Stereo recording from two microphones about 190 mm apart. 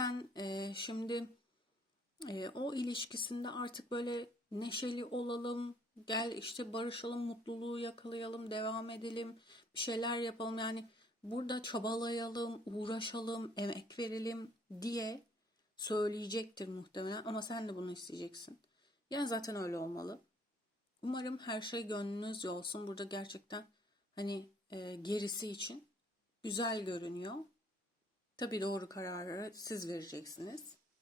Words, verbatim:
Ben e, şimdi e, o ilişkisinde artık böyle neşeli olalım, gel işte barışalım, mutluluğu yakalayalım, devam edelim, bir şeyler yapalım. Yani burada çabalayalım, uğraşalım, emek verelim diye söyleyecektir muhtemelen. Ama sen de bunu isteyeceksin. Yani zaten öyle olmalı. Umarım her şey gönlünüzce olsun. Burada gerçekten hani e, gerisi için güzel görünüyor. Tabii doğru kararları siz vereceksiniz.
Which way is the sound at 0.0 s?
20° left (ahead or behind).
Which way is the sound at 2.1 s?
25° left (ahead or behind).